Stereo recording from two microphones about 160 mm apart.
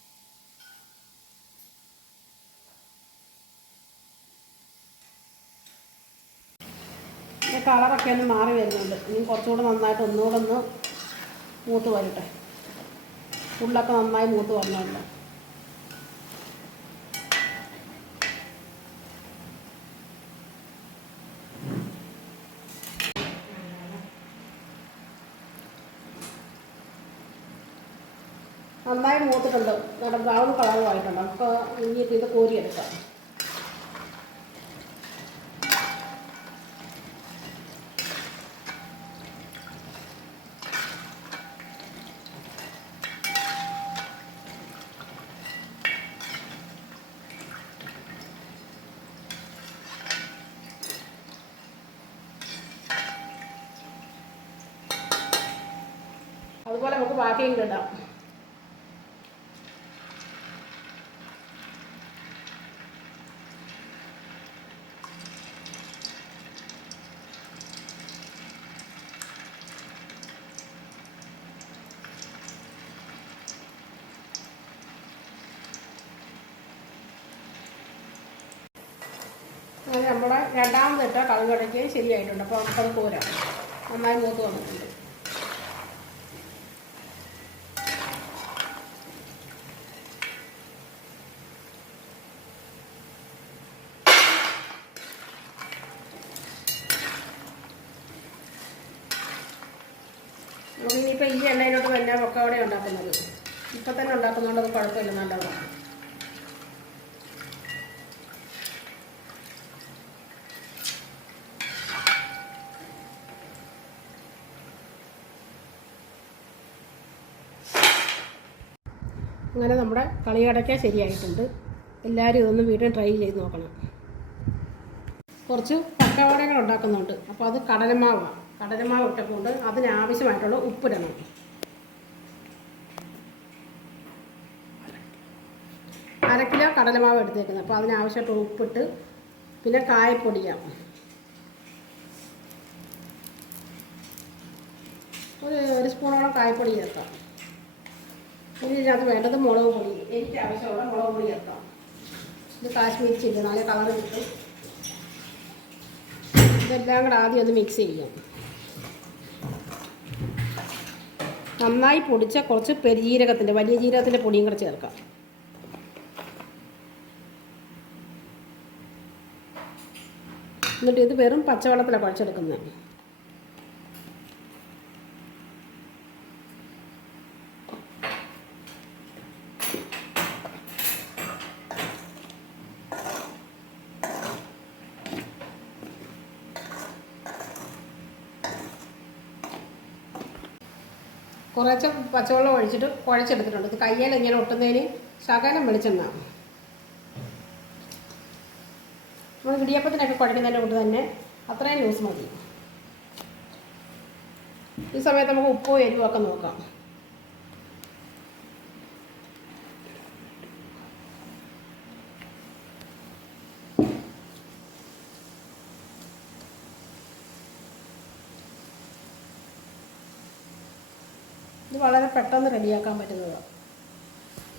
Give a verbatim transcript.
കളറൊക്കെ ഒന്ന് മാറി വരുന്നുണ്ട്. ഇനി കുറച്ചുകൂടെ നന്നായിട്ട് ഒന്നുകൂടെ ഒന്ന് മൂത്ത് വരട്ടെ. ഉള്ളൊക്കെ നന്നായി മൂത്ത് വരണമല്ലോ. നന്നായി മൂത്തിട്ടുണ്ട്. നല്ല ബ്രൗൺ കളറും ആയിട്ടുണ്ട്. നമുക്ക് ഇനിയിട്ട് ഇത് കോരിയെടുക്കാം. അതുപോലെ നമുക്ക് ബാക്കിയും കിട്ടാം. അങ്ങനെ നമ്മുടെ രണ്ടാമതിട്ട കടുകടയ്ക്ക് ശരിയായിട്ടുണ്ട്. അപ്പോൾ നമുക്കത് പോരാം. നന്നായി മൂത്ത് വന്നിട്ടുണ്ട്. നമുക്കിനിയിപ്പോൾ ഈ എണ്ണയിലോട്ട് തന്നെ പക്കവട ഉണ്ടാക്കുന്നത്. ഇപ്പം തന്നെ ഉണ്ടാക്കുന്നതുകൊണ്ട് അത് കുഴപ്പമില്ല, നല്ലതാണ്. അങ്ങനെ നമ്മുടെ കളിയടയ്ക്ക ശരിയായിട്ടുണ്ട്. എല്ലാവരും ഇതൊന്ന് വീട്ടിൽ ട്രൈ ചെയ്ത് നോക്കണം. കുറച്ച് പക്കവടകൾ ഉണ്ടാക്കുന്നുണ്ട്. അപ്പോൾ അത് കടലമാവാണ്. കടലമാവ് ഇട്ടപ്പോൾ അതിനാവശ്യമായിട്ടുള്ള ഉപ്പിടണം. അര കിലോ കടലമാവ് എടുത്തേക്കുന്നത്. അപ്പോൾ അതിനാവശ്യമായിട്ടുള്ള ഉപ്പിട്ട് പിന്നെ കായപ്പൊടിയാണ് ഒരു ഒരു സ്പൂണോളം കായപ്പൊടി ചേർക്കാം. ഇനി ഇതിനകത്ത് വേണ്ടത് മുളക് പൊടി. എനിക്ക് ആവശ്യമുള്ള മുളക് പൊടി ചേർക്കാം. ഇത് കാശ്മീരി ചില്ലി, നല്ല കളർ കിട്ടും. ഇതെല്ലാം കൂടെ ആദ്യം ഒന്ന് മിക്സ് ചെയ്യാം. നന്നായി പൊടിച്ച കുറച്ച് പെരുജീരകത്തിൻ്റെ വലിയ ജീരകത്തിൻ്റെ പൊടിയും കൂടെ ചേർക്കാം. എന്നിട്ട് ഇത് വെറും പച്ചവെള്ളത്തിലാണ് കുഴച്ചെടുക്കുന്നത്. കുറച്ച് പച്ചവെള്ളം ഒഴിച്ചിട്ട് കുഴച്ചെടുത്തിട്ടുണ്ട്. ഇത് കയ്യിൽ ഇങ്ങനെ ഒട്ടുന്നതിന് ശകലം വെളിച്ചെണ്ണ. നമ്മൾ ഇടിയപ്പത്തിനൊക്കെ കുഴക്കുന്നതിൻ്റെ കൊണ്ട് തന്നെ അത്രയും യൂസ് മതി. ഈ സമയത്ത് നമുക്ക് ഉപ്പോ എരിവൊക്കെ നോക്കാം. ഇത് വളരെ പെട്ടെന്ന് റെഡിയാക്കാൻ പറ്റുന്നതാണ്.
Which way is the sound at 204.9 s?
60° left (ahead or behind).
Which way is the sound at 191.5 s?
75° left (ahead or behind).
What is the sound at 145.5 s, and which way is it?
A woman's voice, 90° left.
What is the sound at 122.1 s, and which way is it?
A woman's voice, 40° right (ahead or behind).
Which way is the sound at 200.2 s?
35° left (ahead or behind).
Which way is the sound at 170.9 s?
80° left.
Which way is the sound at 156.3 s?
90° left.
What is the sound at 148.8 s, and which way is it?
A woman's voice, 90° left.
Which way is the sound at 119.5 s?
40° right (ahead or behind).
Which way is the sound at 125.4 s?
85° left.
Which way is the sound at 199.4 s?
25° left (ahead or behind).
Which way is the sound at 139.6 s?
90° left.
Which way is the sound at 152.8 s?
90° left.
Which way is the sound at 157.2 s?
90° left.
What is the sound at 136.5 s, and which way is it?
A woman's voice, 90° left.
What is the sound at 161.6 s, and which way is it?
A woman's voice, 80° left.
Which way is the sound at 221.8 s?
70° left (ahead or behind).